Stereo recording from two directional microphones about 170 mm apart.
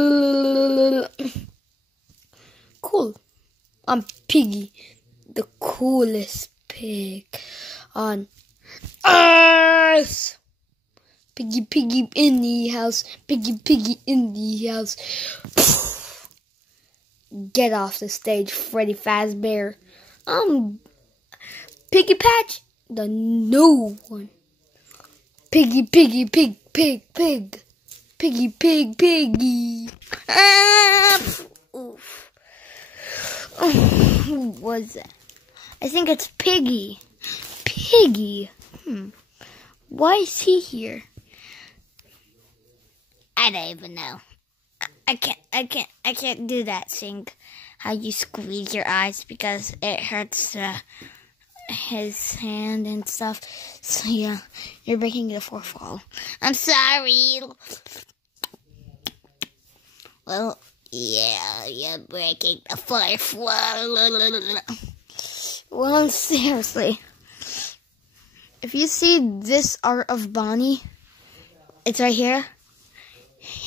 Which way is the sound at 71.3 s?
10° left (ahead or behind).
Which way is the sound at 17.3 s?
5° left (ahead or behind).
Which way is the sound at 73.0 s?
10° left (ahead or behind).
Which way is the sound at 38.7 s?
Centre (ahead or behind).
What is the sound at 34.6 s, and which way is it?
Speech, 10° left (ahead or behind).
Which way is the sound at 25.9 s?
Centre (ahead or behind).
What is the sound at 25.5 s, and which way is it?
A woman's voice, 15° left (ahead or behind).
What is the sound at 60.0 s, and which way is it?
A woman's voice, 20° left (ahead or behind).